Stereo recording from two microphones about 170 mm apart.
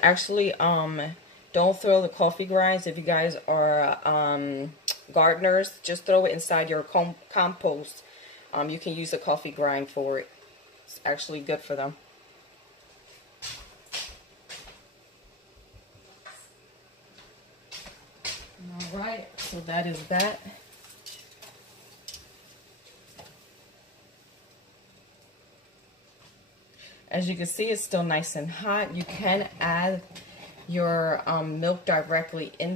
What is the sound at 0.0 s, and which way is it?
Speech, 45° left (ahead or behind).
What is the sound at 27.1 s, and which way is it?
Speech, 45° left (ahead or behind).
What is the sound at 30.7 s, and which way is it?
Speech, 55° left (ahead or behind).